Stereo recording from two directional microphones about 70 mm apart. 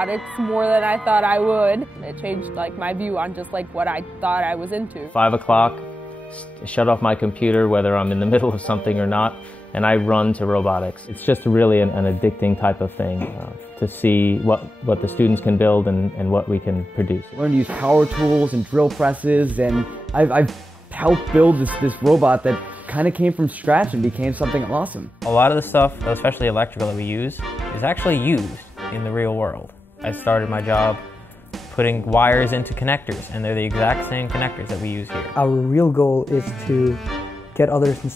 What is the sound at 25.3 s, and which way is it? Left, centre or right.
Speech, left.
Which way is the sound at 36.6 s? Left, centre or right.
Centre.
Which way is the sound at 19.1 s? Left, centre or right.
Right.